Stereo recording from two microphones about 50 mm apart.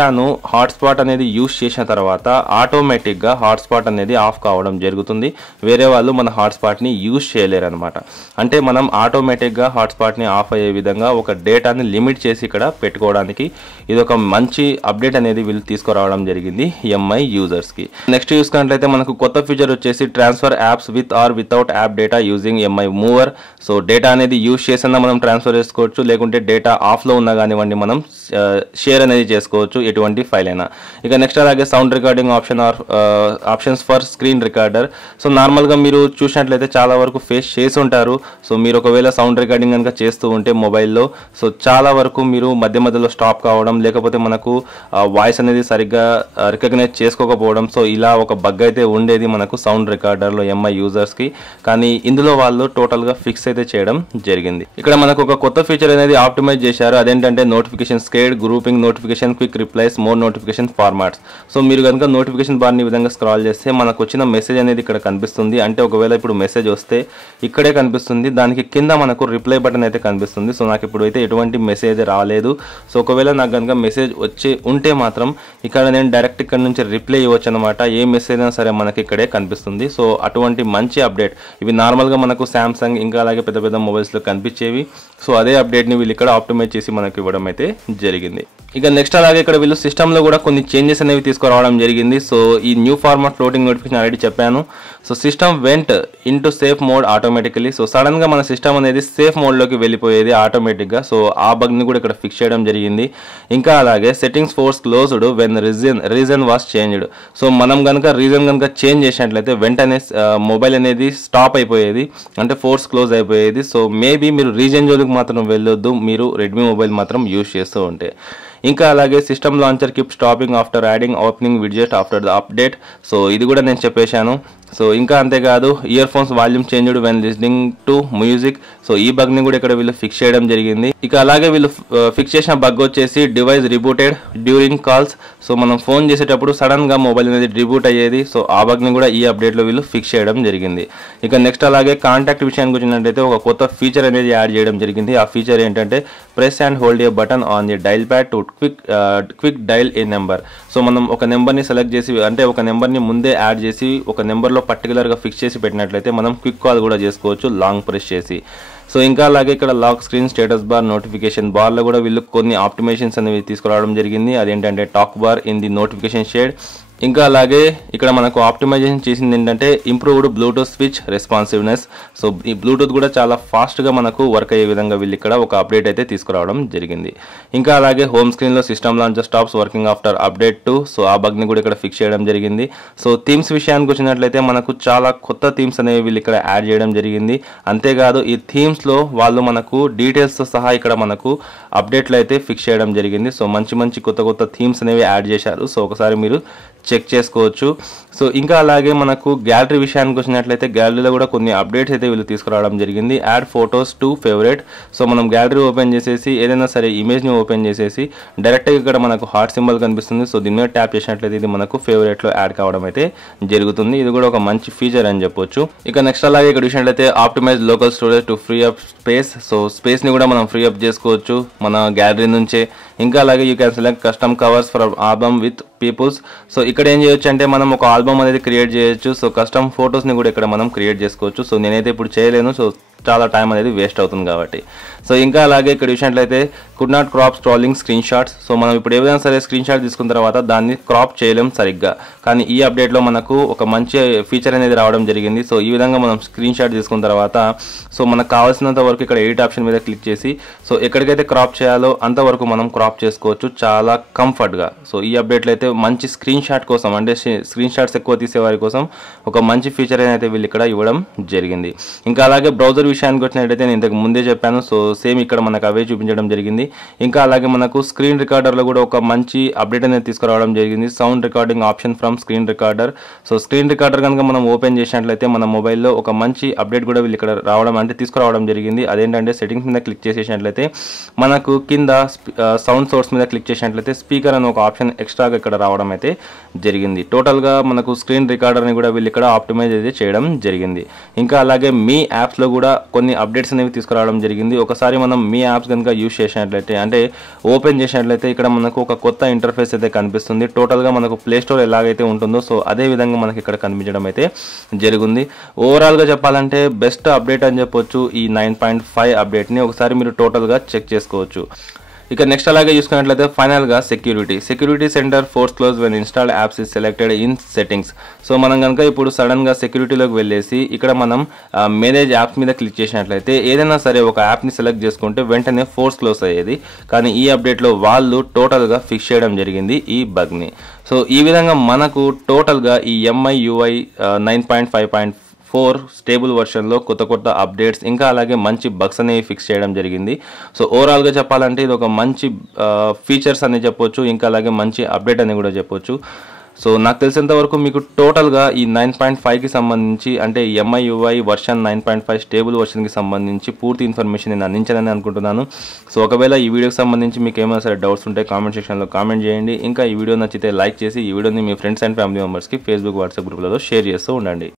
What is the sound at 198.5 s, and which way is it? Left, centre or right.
Speech, right.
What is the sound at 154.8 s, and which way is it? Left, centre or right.
Speech, right.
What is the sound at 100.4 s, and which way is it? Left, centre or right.
Speech, right.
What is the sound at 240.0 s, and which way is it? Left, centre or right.
Speech, right.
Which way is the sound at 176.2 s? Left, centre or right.
Right.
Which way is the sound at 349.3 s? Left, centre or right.
Right.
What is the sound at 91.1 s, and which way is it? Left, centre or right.
Speech, right.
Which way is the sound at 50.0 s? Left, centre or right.
Right.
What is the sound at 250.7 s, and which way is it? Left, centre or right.
Speech, right.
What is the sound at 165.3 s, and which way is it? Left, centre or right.
A man's voice, right.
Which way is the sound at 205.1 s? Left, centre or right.
Right.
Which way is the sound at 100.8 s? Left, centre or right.
Right.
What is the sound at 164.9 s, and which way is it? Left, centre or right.
Speech, right.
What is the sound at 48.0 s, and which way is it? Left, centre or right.
Speech, right.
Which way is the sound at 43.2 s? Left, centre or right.
Right.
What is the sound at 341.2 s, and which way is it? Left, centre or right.
Speech, right.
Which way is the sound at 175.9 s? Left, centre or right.
Right.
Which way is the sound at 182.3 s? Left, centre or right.
Right.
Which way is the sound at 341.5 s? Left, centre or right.
Right.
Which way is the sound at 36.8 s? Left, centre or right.
Right.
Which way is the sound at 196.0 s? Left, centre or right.
Right.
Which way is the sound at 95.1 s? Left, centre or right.
Right.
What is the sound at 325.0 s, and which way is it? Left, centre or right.
Speech, right.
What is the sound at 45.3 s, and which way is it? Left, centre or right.
Speech, right.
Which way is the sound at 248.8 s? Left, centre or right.
Right.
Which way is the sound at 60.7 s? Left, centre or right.
Right.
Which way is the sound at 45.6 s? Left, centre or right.
Right.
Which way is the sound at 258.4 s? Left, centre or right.
Right.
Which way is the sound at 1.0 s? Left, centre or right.
Right.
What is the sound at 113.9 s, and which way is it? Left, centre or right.
Speech, right.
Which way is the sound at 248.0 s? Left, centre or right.
Right.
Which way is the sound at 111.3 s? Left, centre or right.
Right.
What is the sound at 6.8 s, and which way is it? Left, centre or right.
Speech, right.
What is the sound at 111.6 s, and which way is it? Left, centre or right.
Speech, right.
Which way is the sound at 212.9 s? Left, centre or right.
Right.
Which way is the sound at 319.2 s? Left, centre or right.
Right.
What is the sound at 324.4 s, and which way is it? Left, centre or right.
Speech, right.